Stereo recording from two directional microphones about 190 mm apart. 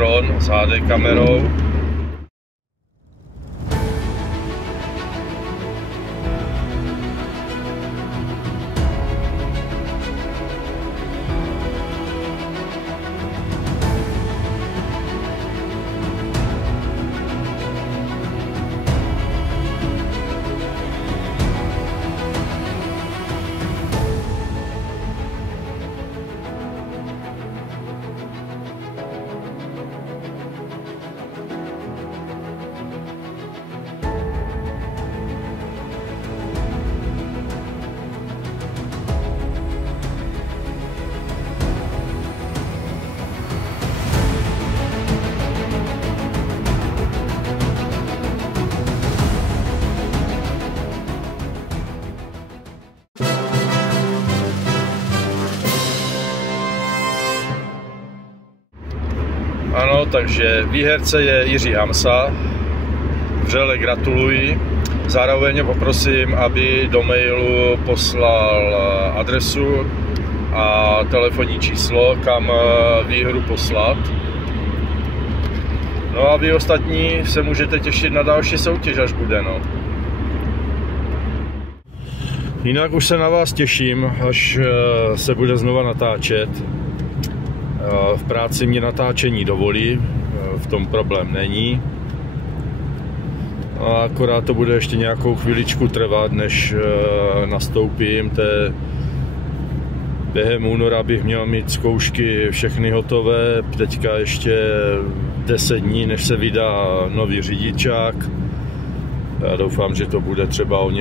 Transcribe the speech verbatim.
dron, sázej kamerou. Ano, takže výherce je Jiří Hamsa, vřele gratuluji. Zároveň poprosím, aby do mailu poslal adresu a telefonní číslo, kam výhru poslat. No a vy ostatní se můžete těšit na další soutěž, až bude, no. Jinak už se na vás těším, až se bude znova natáčet. V práci mě natáčení dovolí, v tom problém není. A akorát to bude ještě nějakou chviličku trvat, než nastoupím. Té během února bych měl mít zkoušky všechny hotové, teďka ještě deset dní, než se vydá nový řidičák. Já doufám, že to bude třeba o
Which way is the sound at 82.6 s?
45° left (ahead or behind).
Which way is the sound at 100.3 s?
40° left (ahead or behind).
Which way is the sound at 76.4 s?
10° left (ahead or behind).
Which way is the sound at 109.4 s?
40° left (ahead or behind).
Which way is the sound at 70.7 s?
10° left (ahead or behind).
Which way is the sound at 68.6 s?
5° left (ahead or behind).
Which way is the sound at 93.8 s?
40° left (ahead or behind).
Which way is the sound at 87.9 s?
45° left (ahead or behind).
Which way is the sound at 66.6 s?
5° left (ahead or behind).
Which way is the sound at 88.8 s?
40° left (ahead or behind).